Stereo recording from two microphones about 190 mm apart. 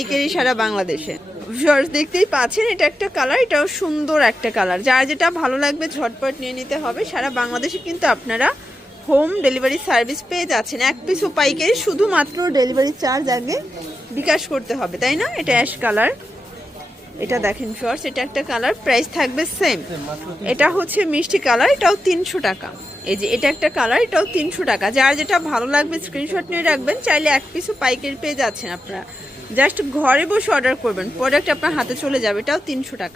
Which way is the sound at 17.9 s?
Centre (ahead or behind).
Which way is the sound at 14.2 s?
5° right (ahead or behind).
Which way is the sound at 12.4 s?
20° right (ahead or behind).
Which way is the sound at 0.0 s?
Centre (ahead or behind).